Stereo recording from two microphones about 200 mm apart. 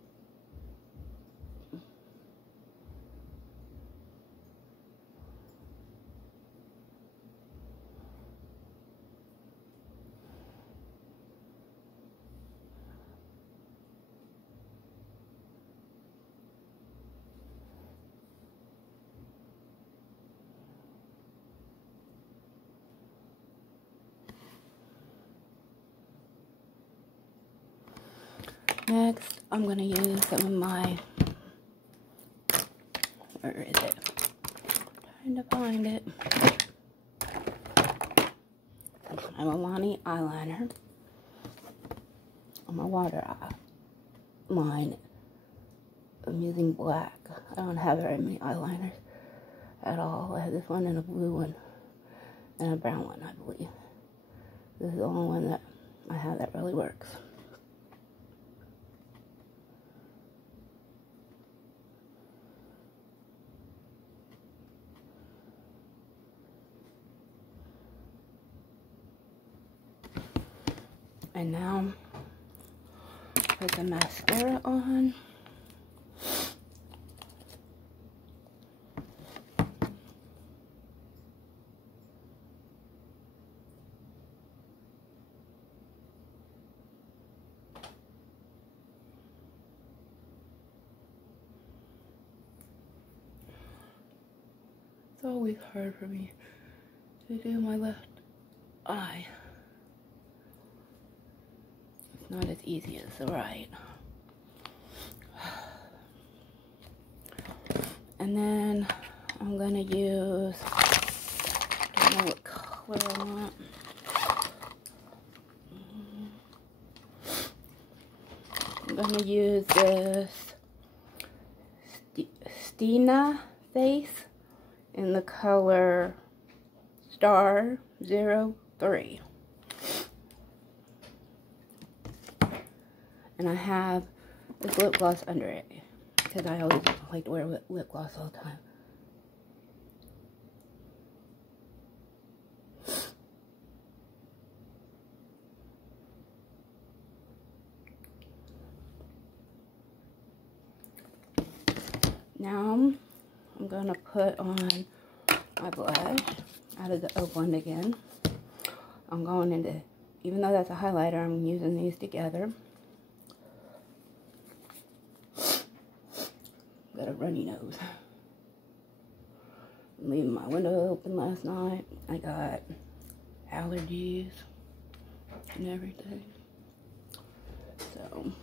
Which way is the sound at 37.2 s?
55° right (ahead or behind).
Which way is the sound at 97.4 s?
5° left (ahead or behind).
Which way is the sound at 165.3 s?
10° left (ahead or behind).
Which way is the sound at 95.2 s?
5° left (ahead or behind).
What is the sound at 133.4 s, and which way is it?
Speech, 5° left (ahead or behind).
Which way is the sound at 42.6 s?
15° left (ahead or behind).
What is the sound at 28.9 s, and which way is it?
Speech, centre (ahead or behind).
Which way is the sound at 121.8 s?
5° left (ahead or behind).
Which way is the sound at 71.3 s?
Centre (ahead or behind).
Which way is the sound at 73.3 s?
45° right (ahead or behind).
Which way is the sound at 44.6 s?
20° left (ahead or behind).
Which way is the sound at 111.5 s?
45° left (ahead or behind).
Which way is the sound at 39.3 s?
Centre (ahead or behind).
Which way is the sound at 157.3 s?
5° left (ahead or behind).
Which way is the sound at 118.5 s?
15° left (ahead or behind).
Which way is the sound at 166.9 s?
15° left (ahead or behind).